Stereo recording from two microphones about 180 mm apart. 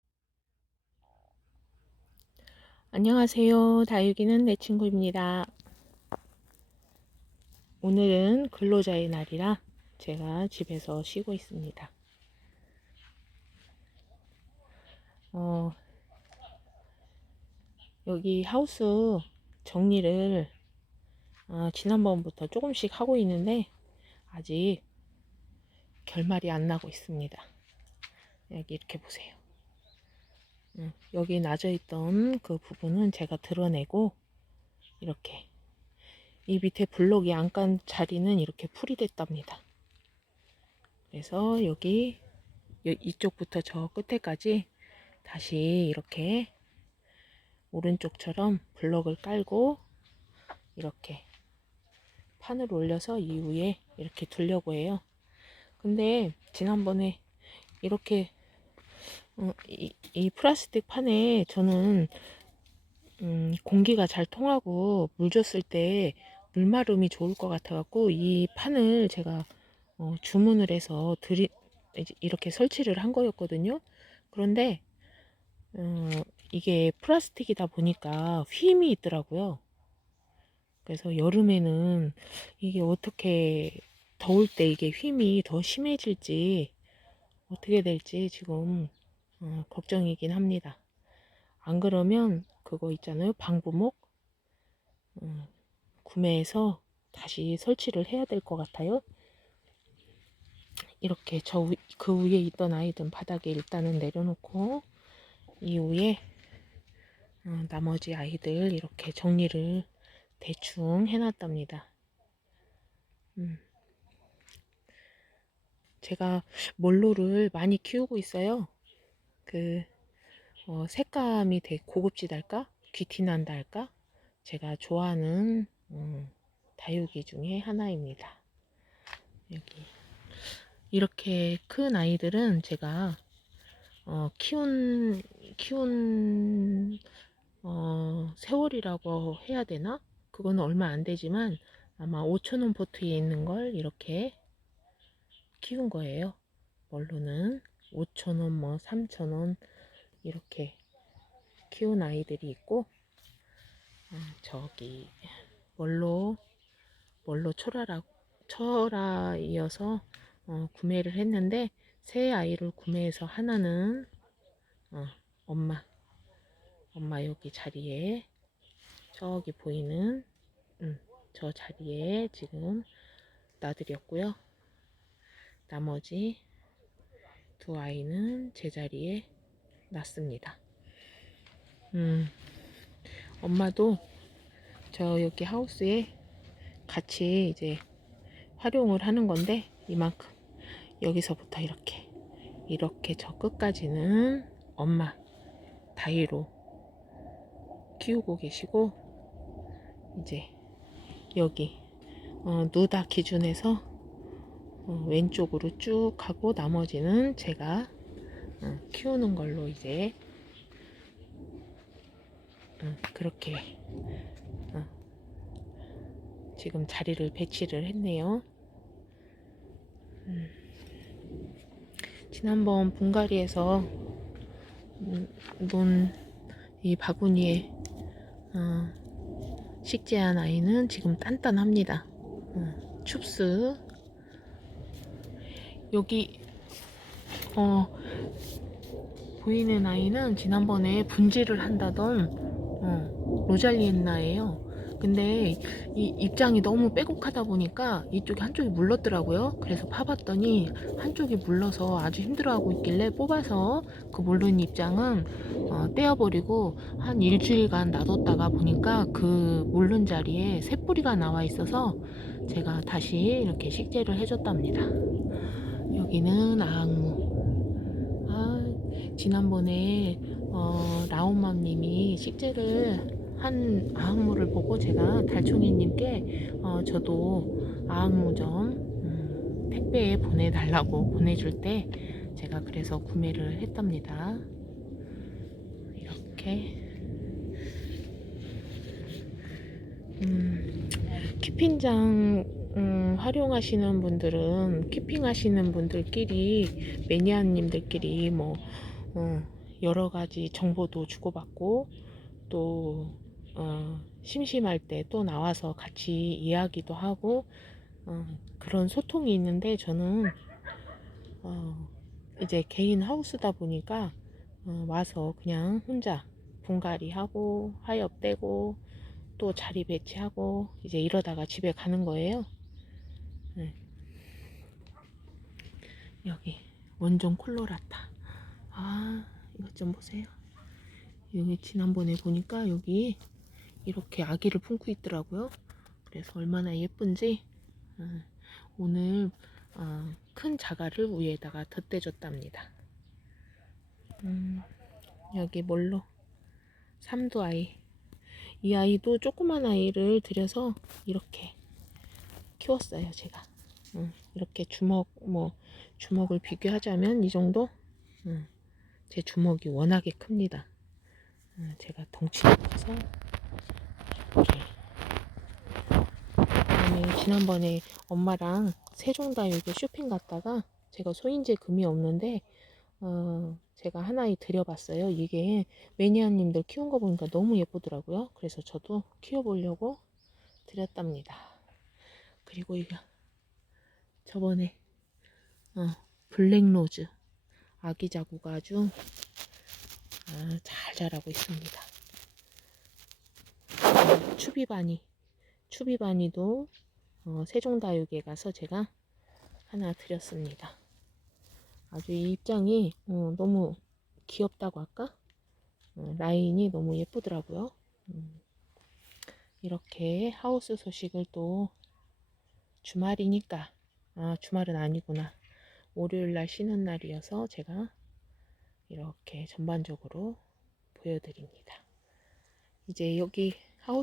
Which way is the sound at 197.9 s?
Centre (ahead or behind).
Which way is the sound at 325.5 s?
5° left (ahead or behind).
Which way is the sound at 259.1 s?
10° left (ahead or behind).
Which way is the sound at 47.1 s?
5° right (ahead or behind).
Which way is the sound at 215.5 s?
Centre (ahead or behind).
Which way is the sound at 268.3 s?
25° left (ahead or behind).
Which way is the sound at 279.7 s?
10° left (ahead or behind).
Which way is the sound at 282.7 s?
5° left (ahead or behind).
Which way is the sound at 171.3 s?
5° left (ahead or behind).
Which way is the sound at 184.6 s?
5° left (ahead or behind).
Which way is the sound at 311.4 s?
15° left (ahead or behind).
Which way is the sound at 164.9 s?
5° left (ahead or behind).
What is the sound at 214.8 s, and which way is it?
A woman's voice, centre (ahead or behind).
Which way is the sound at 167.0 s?
5° left (ahead or behind).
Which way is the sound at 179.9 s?
Centre (ahead or behind).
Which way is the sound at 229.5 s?
Centre (ahead or behind).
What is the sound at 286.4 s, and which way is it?
A woman's voice, centre (ahead or behind).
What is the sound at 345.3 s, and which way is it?
Speech, centre (ahead or behind).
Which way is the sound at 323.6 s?
5° left (ahead or behind).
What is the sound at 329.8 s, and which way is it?
Speech, 15° left (ahead or behind).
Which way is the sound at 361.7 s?
10° left (ahead or behind).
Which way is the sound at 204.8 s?
5° left (ahead or behind).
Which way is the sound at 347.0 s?
5° left (ahead or behind).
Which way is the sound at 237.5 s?
5° left (ahead or behind).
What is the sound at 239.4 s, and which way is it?
A woman's voice, 15° left (ahead or behind).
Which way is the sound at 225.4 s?
5° left (ahead or behind).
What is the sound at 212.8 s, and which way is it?
A woman's voice, centre (ahead or behind).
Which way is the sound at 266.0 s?
20° left (ahead or behind).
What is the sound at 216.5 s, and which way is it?
A woman's voice, centre (ahead or behind).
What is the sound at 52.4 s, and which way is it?
Speech, centre (ahead or behind).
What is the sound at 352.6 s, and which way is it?
Speech, 15° left (ahead or behind).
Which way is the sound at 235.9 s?
Centre (ahead or behind).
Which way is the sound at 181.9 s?
Centre (ahead or behind).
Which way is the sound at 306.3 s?
5° left (ahead or behind).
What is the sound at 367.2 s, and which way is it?
Speech, centre (ahead or behind).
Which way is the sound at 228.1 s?
Centre (ahead or behind).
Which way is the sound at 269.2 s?
25° left (ahead or behind).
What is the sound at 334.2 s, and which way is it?
Speech, 5° left (ahead or behind).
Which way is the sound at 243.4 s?
10° left (ahead or behind).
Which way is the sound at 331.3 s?
15° left (ahead or behind).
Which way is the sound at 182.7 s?
Centre (ahead or behind).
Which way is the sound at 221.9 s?
Centre (ahead or behind).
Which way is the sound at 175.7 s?
5° left (ahead or behind).